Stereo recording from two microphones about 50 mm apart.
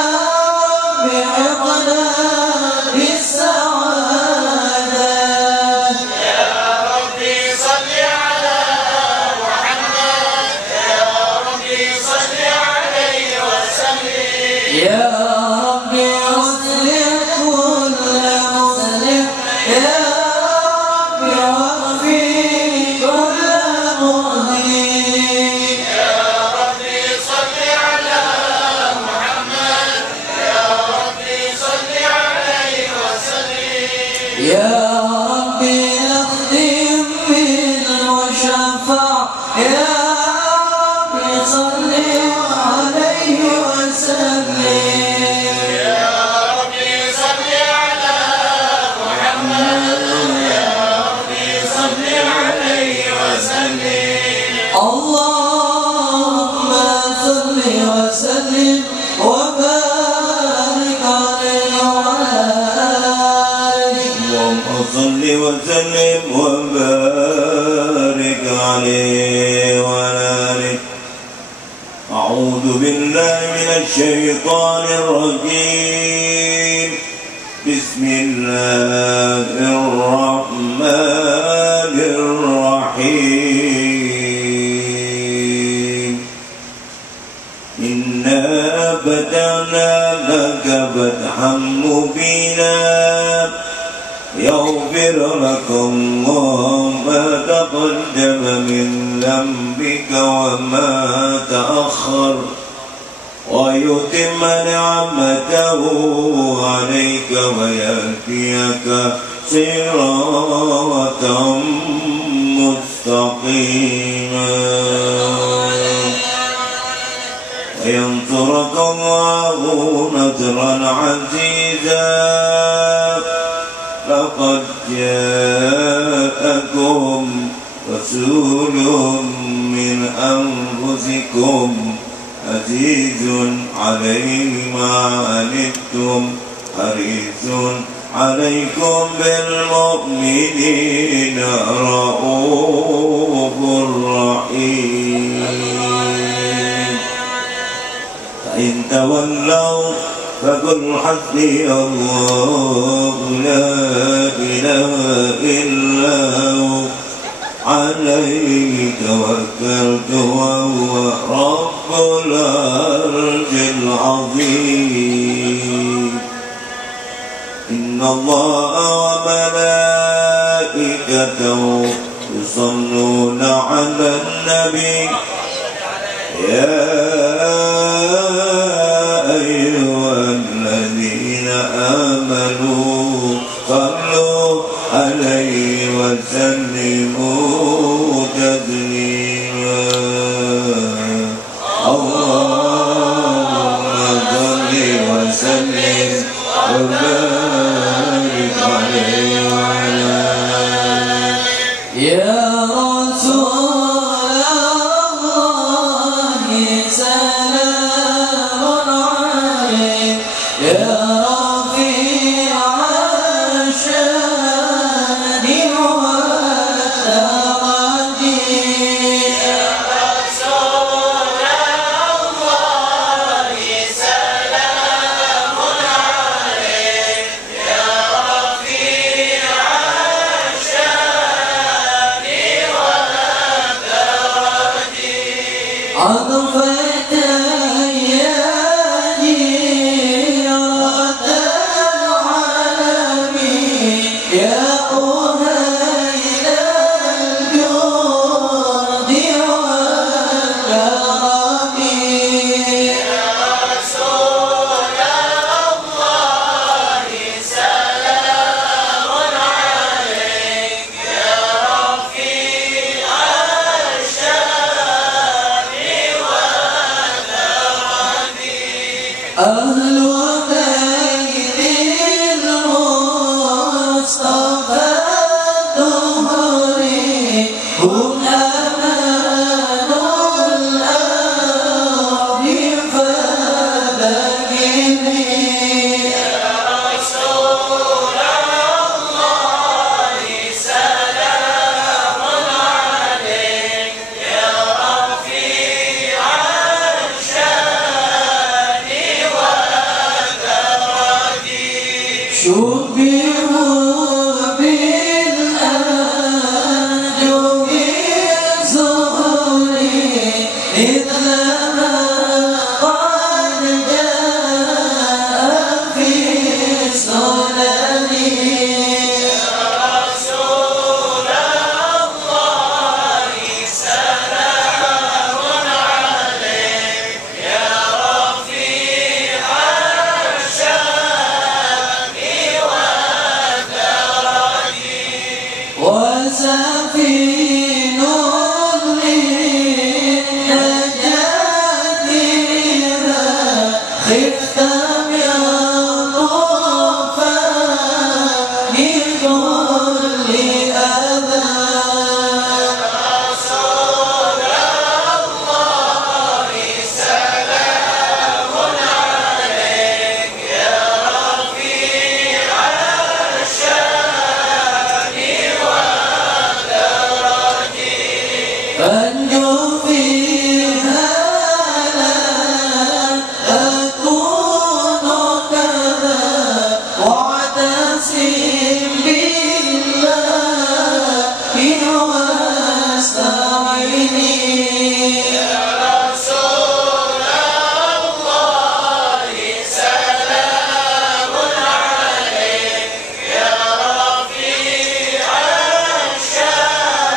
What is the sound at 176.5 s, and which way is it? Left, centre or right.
Mantra, right.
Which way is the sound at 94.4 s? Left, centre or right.
Right.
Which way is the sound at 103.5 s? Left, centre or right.
Right.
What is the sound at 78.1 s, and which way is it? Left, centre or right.
Mantra, right.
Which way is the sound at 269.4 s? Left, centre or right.
Right.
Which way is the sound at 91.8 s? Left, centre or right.
Right.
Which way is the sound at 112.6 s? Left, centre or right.
Right.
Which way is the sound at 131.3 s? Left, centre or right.
Right.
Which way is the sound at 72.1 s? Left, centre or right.
Right.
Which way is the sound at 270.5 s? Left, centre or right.
Right.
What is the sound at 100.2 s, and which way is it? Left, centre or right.
Mantra, right.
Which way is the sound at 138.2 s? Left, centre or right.
Right.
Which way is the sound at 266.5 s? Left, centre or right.
Right.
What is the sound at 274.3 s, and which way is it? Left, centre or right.
Mantra, right.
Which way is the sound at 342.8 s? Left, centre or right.
Right.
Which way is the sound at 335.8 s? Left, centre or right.
Right.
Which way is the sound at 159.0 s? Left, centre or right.
Right.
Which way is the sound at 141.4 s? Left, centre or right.
Right.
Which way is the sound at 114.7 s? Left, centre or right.
Right.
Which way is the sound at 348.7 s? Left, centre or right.
Right.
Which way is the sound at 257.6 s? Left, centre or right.
Centre.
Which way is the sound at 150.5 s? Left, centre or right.
Right.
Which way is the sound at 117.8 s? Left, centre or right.
Right.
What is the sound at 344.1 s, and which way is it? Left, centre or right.
Chant, right.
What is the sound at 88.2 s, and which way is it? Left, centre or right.
Mantra, right.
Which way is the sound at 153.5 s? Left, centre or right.
Right.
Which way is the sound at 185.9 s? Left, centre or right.
Right.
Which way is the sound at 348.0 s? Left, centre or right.
Right.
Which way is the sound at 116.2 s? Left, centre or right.
Centre.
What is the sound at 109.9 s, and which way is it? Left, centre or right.
Mantra, right.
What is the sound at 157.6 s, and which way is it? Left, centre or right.
A man's voice, right.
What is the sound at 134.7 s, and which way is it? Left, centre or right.
Mantra, right.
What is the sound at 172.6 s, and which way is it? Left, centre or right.
Mantra, right.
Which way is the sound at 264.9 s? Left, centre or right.
Centre.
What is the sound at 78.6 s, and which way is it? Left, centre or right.
Music, right.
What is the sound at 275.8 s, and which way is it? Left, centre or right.
Music, right.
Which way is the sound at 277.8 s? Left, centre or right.
Right.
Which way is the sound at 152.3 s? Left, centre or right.
Right.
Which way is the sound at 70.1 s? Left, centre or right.
Right.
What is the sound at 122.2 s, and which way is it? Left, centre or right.
Music, right.